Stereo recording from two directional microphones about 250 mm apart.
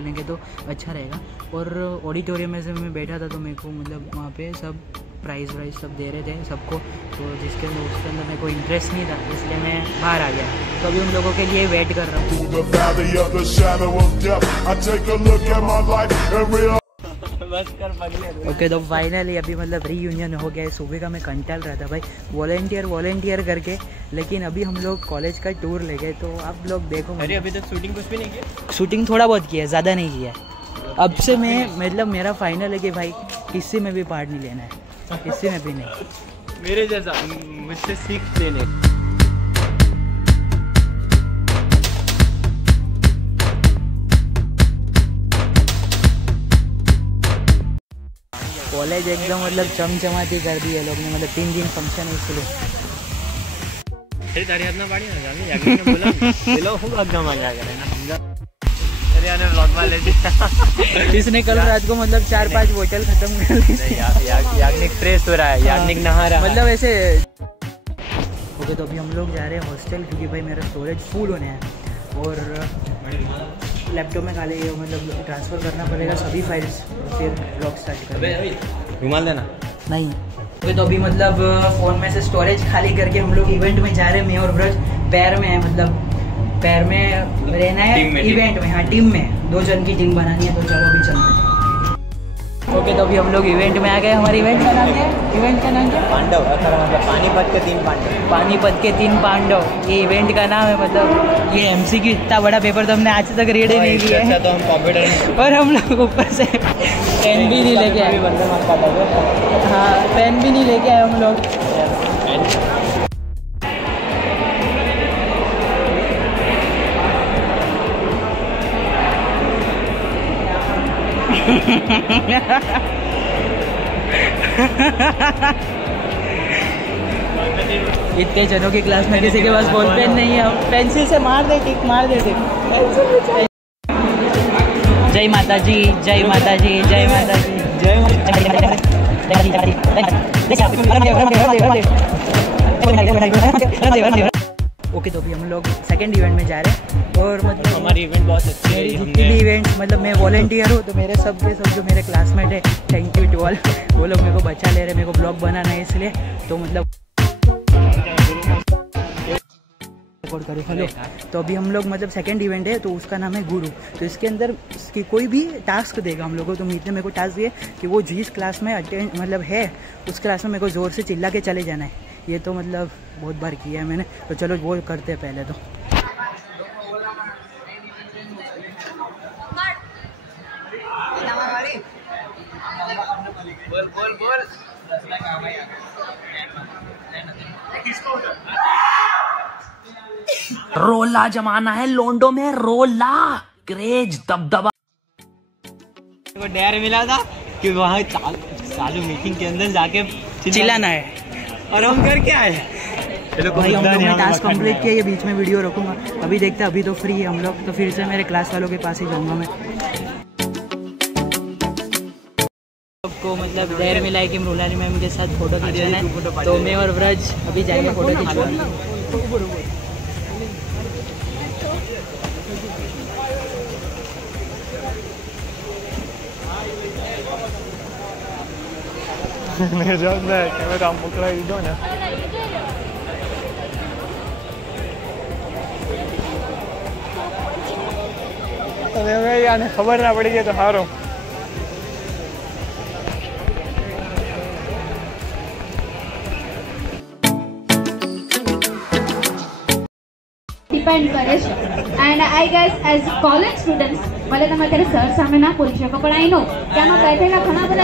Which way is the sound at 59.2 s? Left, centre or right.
Centre.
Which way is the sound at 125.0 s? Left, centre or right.
Centre.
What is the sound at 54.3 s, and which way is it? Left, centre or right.
Speech, right.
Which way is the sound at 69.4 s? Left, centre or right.
Centre.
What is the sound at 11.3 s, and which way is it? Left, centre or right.
Speech, centre.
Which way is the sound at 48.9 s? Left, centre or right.
Centre.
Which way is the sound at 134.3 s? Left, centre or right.
Centre.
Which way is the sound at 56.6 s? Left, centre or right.
Centre.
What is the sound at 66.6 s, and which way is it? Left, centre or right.
Speech, centre.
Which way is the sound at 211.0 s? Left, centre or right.
Centre.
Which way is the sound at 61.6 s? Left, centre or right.
Centre.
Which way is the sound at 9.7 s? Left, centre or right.
Centre.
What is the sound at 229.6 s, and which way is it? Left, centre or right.
Speech, centre.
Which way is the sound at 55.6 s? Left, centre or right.
Centre.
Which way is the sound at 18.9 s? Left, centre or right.
Centre.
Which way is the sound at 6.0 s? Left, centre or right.
Centre.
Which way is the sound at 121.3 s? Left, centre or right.
Centre.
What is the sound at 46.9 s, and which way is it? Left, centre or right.
Music, centre.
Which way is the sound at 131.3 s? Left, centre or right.
Centre.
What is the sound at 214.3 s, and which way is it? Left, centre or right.
Speech, right.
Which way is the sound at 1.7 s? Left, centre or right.
Centre.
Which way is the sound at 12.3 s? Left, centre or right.
Centre.